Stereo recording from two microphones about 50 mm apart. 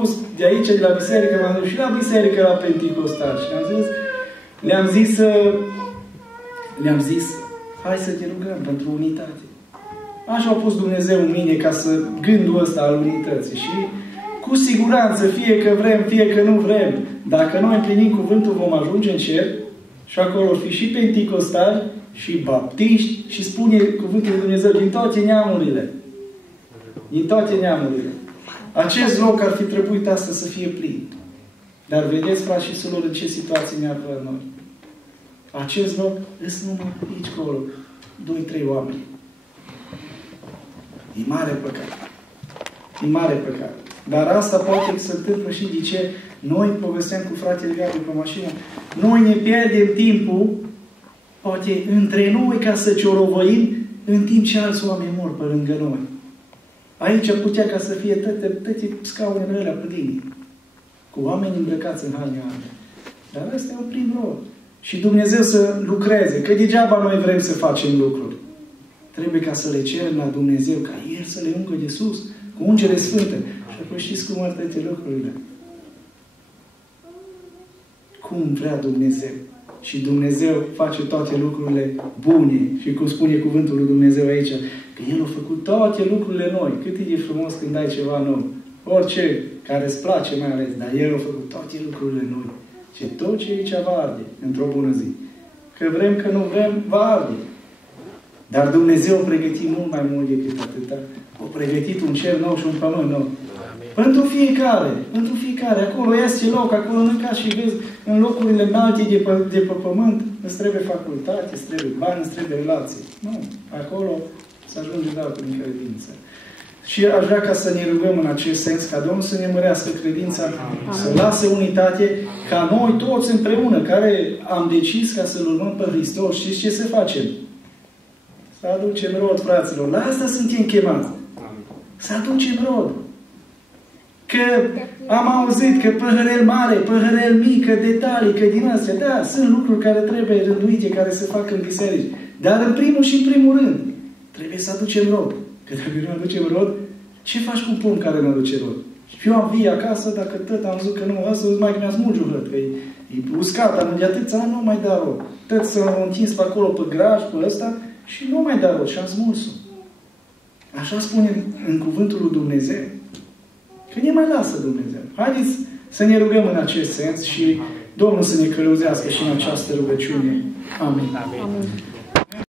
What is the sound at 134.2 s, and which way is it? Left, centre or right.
Speech, left.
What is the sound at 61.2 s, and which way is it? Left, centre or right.
A woman's voice, left.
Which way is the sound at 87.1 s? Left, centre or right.
Left.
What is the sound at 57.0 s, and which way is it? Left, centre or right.
A woman's voice, left.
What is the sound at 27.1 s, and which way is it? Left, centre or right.
Speech, left.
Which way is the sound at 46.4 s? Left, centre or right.
Left.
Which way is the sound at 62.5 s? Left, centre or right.
Centre.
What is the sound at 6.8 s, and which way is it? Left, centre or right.
A woman's voice, left.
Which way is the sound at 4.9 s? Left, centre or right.
Left.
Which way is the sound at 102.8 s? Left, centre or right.
Left.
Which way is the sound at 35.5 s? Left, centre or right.
Left.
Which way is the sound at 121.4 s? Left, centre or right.
Left.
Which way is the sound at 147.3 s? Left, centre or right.
Left.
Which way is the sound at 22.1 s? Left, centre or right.
Left.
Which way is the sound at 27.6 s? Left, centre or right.
Left.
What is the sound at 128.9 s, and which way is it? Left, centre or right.
A man's voice, left.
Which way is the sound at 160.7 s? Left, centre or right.
Left.